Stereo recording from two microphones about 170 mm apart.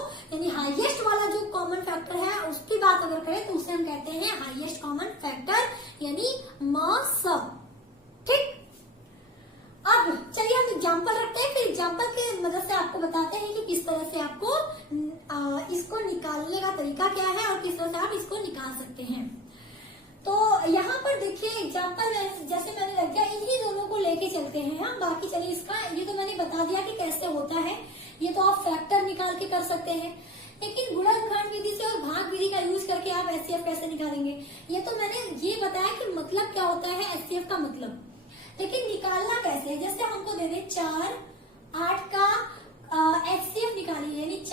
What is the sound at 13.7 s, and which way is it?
A woman's voice, 25° left (ahead or behind).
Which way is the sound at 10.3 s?
25° left (ahead or behind).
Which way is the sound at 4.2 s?
25° left (ahead or behind).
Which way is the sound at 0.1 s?
25° left (ahead or behind).